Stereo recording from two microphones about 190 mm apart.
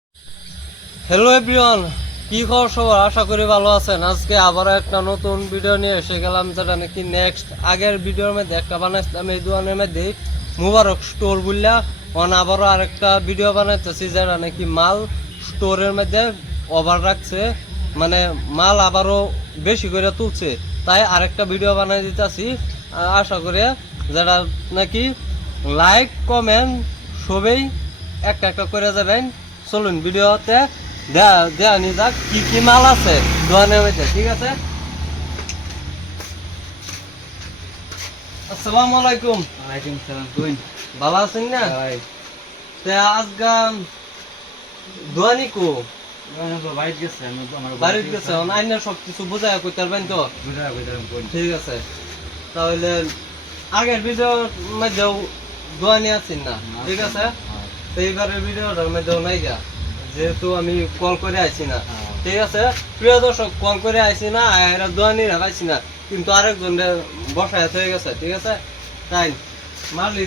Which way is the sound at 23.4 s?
30° left (ahead or behind).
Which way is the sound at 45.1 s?
15° left (ahead or behind).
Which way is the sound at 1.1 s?
30° left (ahead or behind).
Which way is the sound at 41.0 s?
5° left (ahead or behind).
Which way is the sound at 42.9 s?
15° left (ahead or behind).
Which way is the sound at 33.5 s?
10° left (ahead or behind).